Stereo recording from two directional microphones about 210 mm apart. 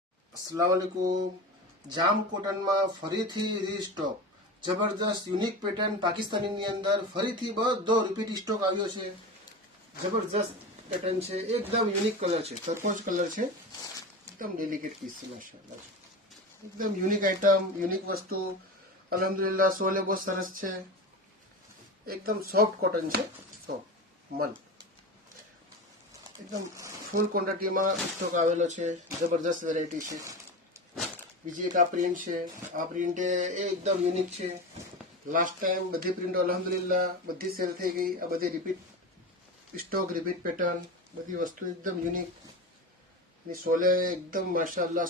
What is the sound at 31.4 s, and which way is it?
Speech, 40° right (ahead or behind).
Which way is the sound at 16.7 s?
40° right (ahead or behind).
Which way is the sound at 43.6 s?
40° right (ahead or behind).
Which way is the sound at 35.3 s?
40° right (ahead or behind).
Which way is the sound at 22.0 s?
45° right (ahead or behind).